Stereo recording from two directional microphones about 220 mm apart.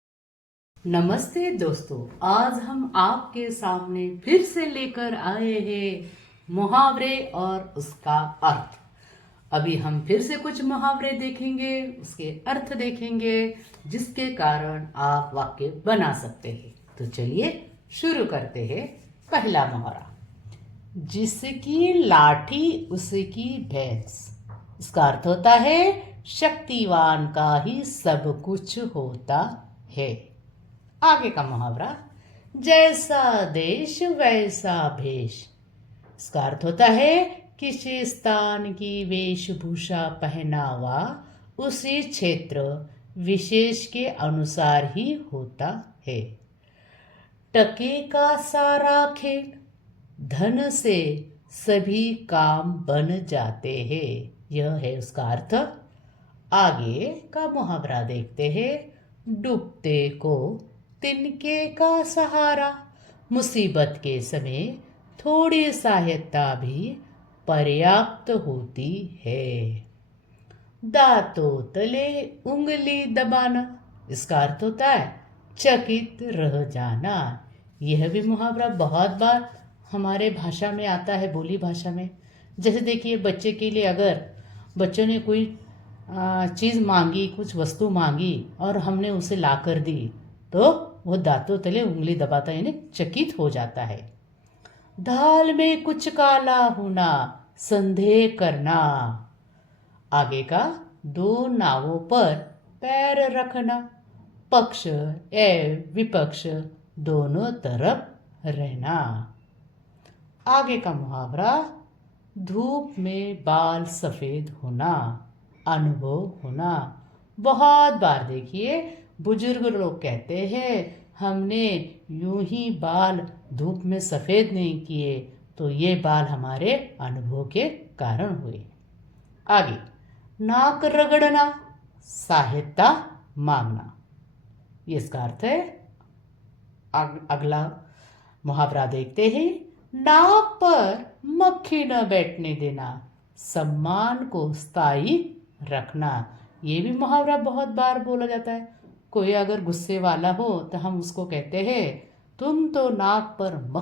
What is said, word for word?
नमस्ते दोस्तों, आज हम आपके सामने फिर से लेकर आए हैं मुहावरे और उसका अर्थ। अभी हम फिर से कुछ मुहावरे देखेंगे, उसके अर्थ देखेंगे, जिसके कारण आप वाक्य बना सकते हैं। तो चलिए शुरू करते हैं। पहला मुहावरा, जिसकी लाठी उसकी भैंस। इसका अर्थ होता है शक्तिवान का ही सब कुछ होता है। आगे का मुहावरा, जैसा देश वैसा भेष। इसका अर्थ होता है किसी स्थान की वेशभूषा पहनावा उसी क्षेत्र विशेष के अनुसार ही होता है। टके का सारा खेल, धन से सभी काम बन जाते हैं। यह है उसका अर्थ। आगे का मुहावरा देखते हैं। डूबते को तिनके का सहारा। मुसीबत के समय थोड़ी सहायता भी पर्याप्त होती है। दांतों तले उंगली दबाना। इसका अर्थ होता है चकित रह जाना। यह भी मुहावरा बहुत बार हमारे भाषा में आता है, बोली भाषा में। जैसे देखिए, बच्चे के लिए अगर बच्चों ने कोई चीज़ मांगी, कुछ वस्तु मांगी और हमने उसे ला कर दी, तो वो दांतों तले उंगली दबाता यानी चकित हो जाता है। दाल में कुछ काला होना, संदेह करना। आगे का, दो नावों पर पैर रखना। पक्ष एवं विपक्ष दोनों तरफ रहना। आगे का मुहावरा, धूप में बाल सफेद होना, अनुभव होना। बहुत बार देखिए, बुजुर्ग लोग कहते हैं हमने यूं ही बाल धूप में सफ़ेद नहीं किए, तो ये बाल हमारे अनुभव के कारण हुए। आगे, नाक रगड़ना, सहायता मांगना। ये इसका अर्थ है। अगला मुहावरा देखते हैं। नाक पर मक्खी न बैठने देना, सम्मान को स्थायी रखना। ये भी मुहावरा बहुत बार बोला जाता है। कोई अगर गुस्से वाला हो तो हम उसको कहते हैं तुम तो नाक पर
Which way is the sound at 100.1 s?
30° left (ahead or behind).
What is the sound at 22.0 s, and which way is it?
A woman's voice, 25° left (ahead or behind).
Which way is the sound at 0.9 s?
5° left (ahead or behind).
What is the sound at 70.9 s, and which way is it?
A woman's voice, 40° left (ahead or behind).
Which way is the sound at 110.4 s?
30° left (ahead or behind).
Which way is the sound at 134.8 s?
30° left (ahead or behind).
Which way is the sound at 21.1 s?
25° left (ahead or behind).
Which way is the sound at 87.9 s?
30° left (ahead or behind).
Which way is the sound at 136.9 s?
30° left (ahead or behind).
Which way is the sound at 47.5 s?
35° left (ahead or behind).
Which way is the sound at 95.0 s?
30° left (ahead or behind).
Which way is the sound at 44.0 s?
30° left (ahead or behind).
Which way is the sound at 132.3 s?
25° left (ahead or behind).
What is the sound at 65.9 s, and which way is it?
A woman's voice, 35° left (ahead or behind).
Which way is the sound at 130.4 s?
30° left (ahead or behind).